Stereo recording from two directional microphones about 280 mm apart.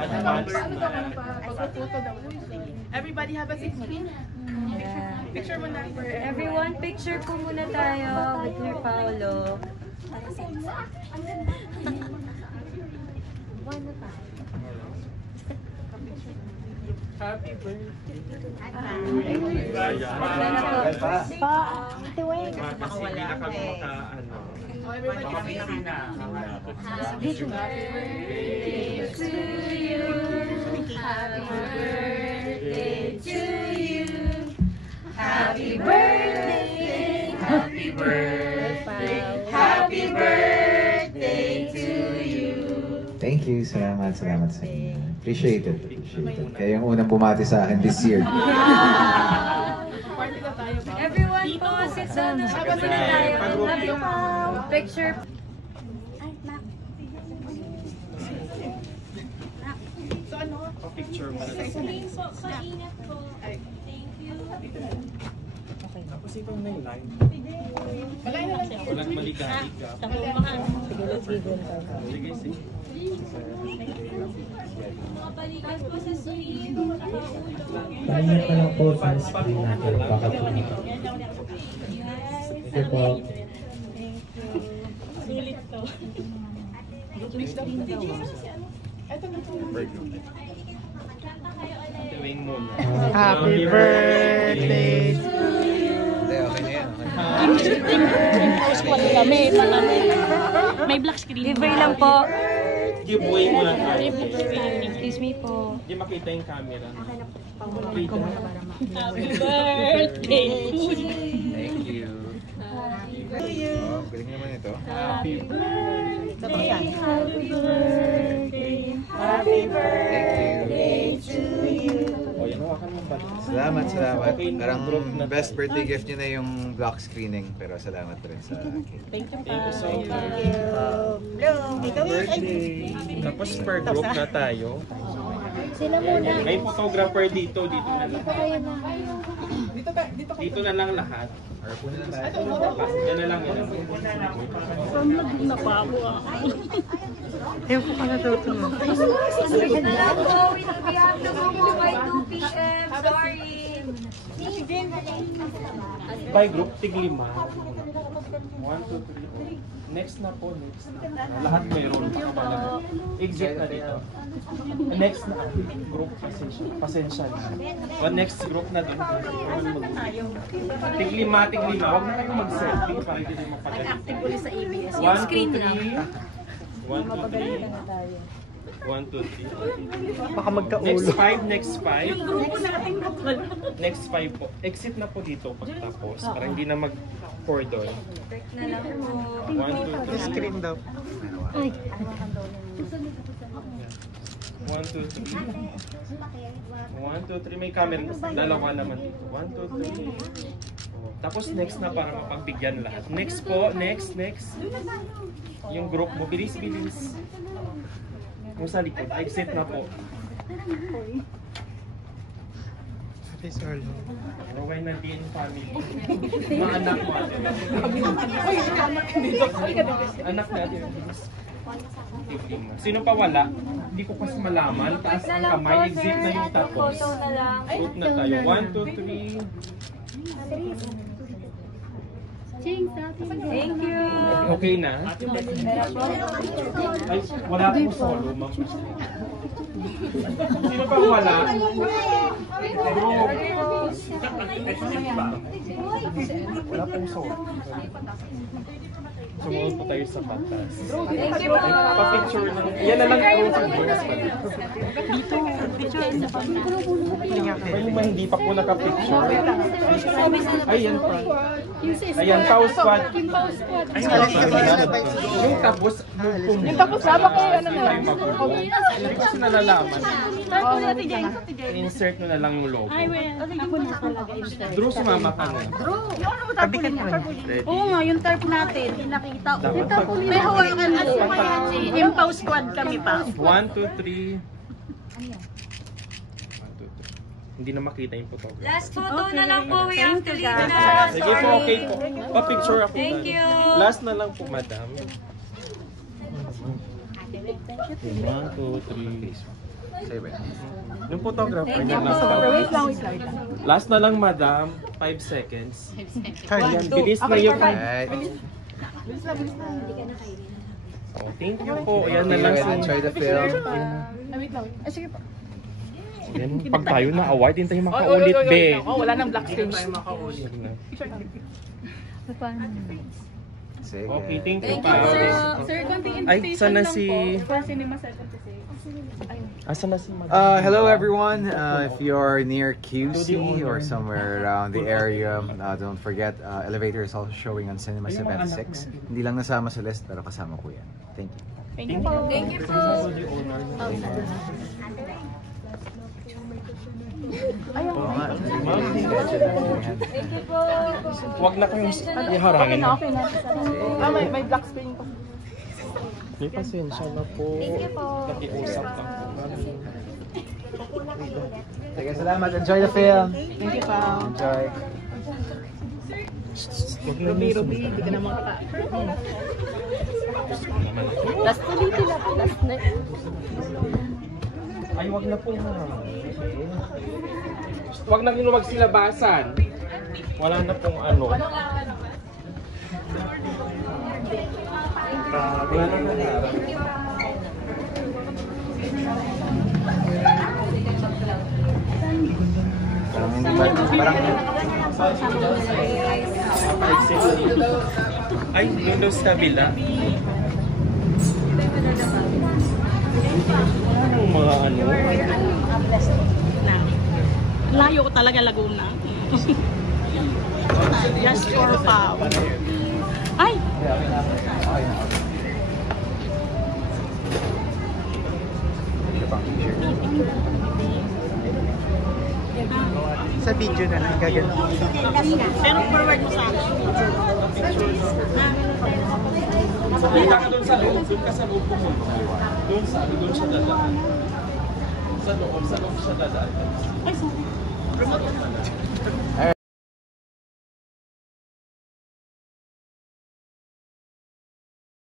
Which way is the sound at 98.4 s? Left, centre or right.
Centre.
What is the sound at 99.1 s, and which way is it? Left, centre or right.
A capella, centre.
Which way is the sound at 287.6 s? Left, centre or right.
Right.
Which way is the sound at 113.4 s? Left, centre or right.
Centre.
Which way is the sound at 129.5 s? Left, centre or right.
Centre.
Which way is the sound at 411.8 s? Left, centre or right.
Centre.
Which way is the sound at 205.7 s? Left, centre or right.
Right.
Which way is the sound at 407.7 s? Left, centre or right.
Left.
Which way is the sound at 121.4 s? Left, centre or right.
Centre.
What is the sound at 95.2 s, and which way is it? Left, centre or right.
Music, centre.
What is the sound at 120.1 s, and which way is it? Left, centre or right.
Choir, centre.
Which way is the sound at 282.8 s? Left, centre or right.
Centre.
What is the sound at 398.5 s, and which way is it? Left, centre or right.
A man's voice, right.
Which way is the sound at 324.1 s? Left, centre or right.
Right.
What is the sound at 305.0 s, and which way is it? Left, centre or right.
A woman's voice, right.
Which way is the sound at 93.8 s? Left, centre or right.
Centre.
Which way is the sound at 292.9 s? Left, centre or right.
Left.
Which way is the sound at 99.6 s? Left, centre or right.
Centre.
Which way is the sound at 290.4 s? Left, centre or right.
Centre.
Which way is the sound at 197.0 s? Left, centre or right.
Right.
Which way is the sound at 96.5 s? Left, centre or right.
Centre.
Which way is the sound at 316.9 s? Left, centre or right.
Right.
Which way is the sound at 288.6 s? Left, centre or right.
Left.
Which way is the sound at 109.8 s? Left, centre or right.
Centre.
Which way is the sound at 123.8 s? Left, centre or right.
Centre.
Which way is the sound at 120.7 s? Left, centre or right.
Centre.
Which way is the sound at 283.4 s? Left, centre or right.
Right.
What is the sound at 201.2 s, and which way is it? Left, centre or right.
A man's voice, right.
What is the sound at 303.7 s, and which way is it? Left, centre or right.
Speech, right.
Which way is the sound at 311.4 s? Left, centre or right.
Right.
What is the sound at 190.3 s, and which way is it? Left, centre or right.
Speech, centre.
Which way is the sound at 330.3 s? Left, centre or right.
Centre.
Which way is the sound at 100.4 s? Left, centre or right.
Centre.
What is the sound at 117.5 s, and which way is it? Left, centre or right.
Music, centre.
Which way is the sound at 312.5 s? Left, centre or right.
Centre.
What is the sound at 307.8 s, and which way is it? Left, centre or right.
A man's voice, centre.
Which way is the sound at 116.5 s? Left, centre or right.
Centre.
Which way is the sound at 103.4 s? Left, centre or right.
Centre.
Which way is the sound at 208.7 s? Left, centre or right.
Right.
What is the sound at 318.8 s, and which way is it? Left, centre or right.
A man's voice, centre.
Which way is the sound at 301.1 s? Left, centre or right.
Centre.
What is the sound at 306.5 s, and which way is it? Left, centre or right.
A woman's voice, centre.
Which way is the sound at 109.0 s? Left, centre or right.
Centre.